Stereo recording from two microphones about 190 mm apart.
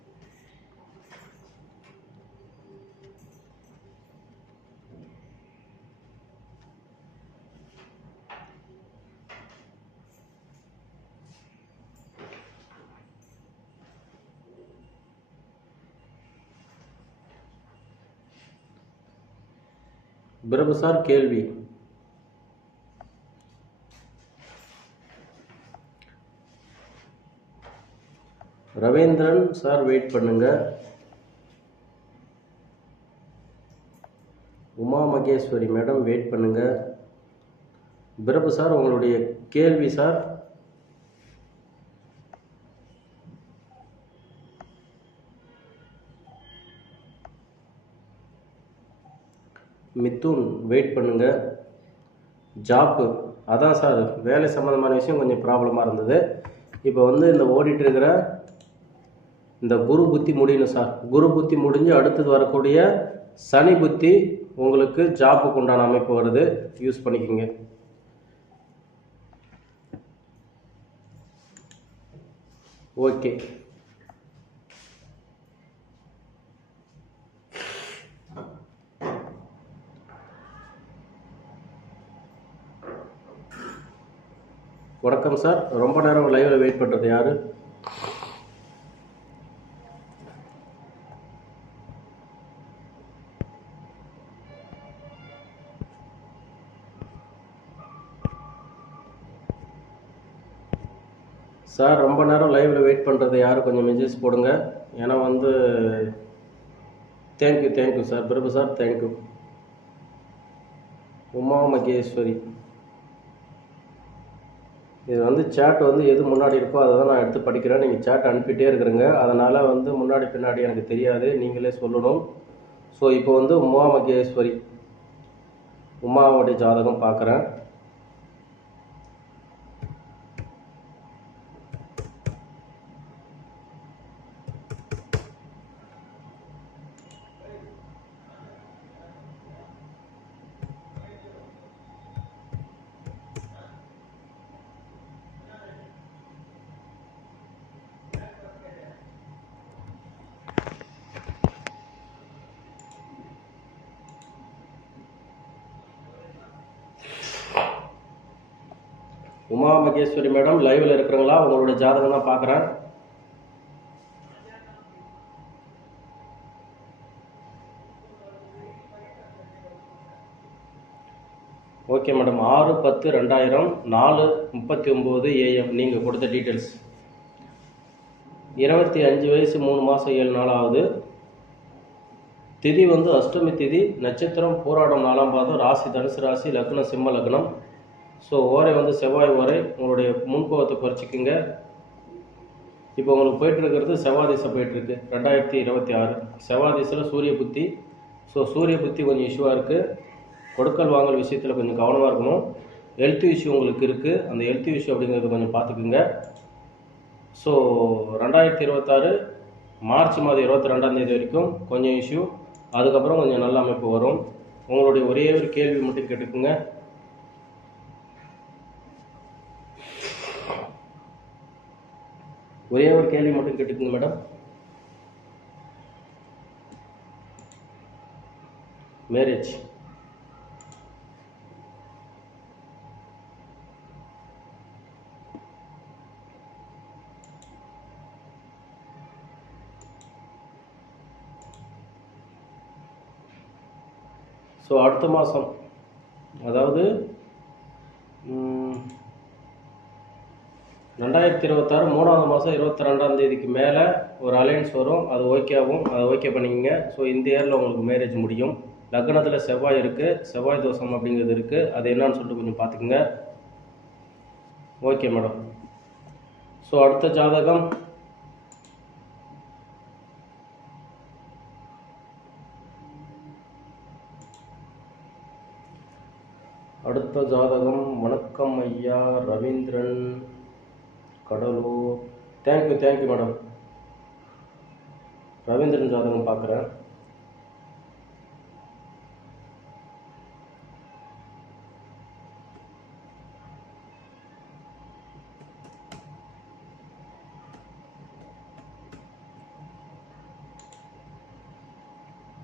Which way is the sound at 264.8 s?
50° left (ahead or behind).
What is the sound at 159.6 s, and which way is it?
A man's voice, 50° left (ahead or behind).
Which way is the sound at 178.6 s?
45° left (ahead or behind).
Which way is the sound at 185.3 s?
45° left (ahead or behind).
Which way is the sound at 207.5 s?
45° left (ahead or behind).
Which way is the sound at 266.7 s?
45° left (ahead or behind).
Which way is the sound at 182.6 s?
45° left (ahead or behind).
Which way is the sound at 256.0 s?
45° left (ahead or behind).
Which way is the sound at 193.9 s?
45° left (ahead or behind).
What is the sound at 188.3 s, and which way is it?
A man's voice, 45° left (ahead or behind).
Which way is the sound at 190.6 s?
45° left (ahead or behind).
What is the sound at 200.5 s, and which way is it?
A man's voice, 40° left (ahead or behind).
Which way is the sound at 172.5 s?
50° left (ahead or behind).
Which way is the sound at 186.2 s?
45° left (ahead or behind).